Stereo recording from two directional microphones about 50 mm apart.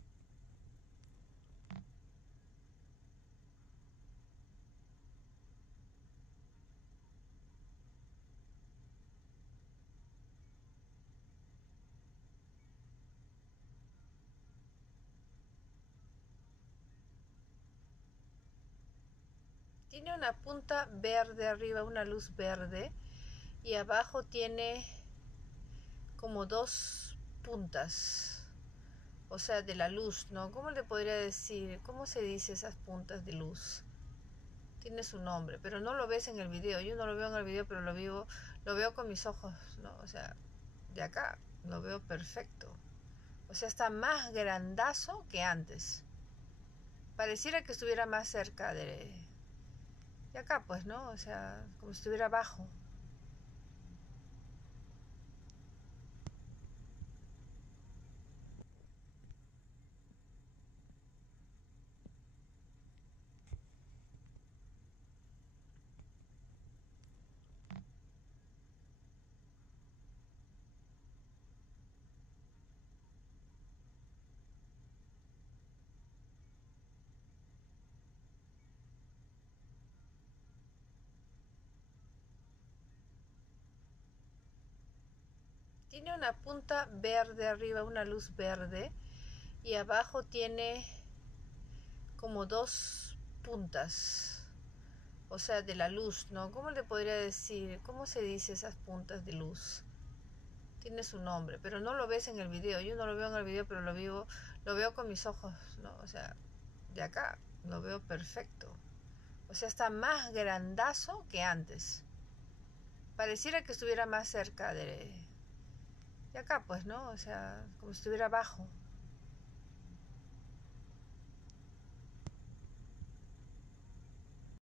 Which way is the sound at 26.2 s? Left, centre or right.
Right.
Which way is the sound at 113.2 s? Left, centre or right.
Centre.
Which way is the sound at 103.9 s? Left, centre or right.
Centre.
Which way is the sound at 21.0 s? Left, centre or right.
Centre.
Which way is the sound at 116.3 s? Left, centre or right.
Centre.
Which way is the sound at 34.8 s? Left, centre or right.
Centre.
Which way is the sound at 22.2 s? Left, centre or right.
Centre.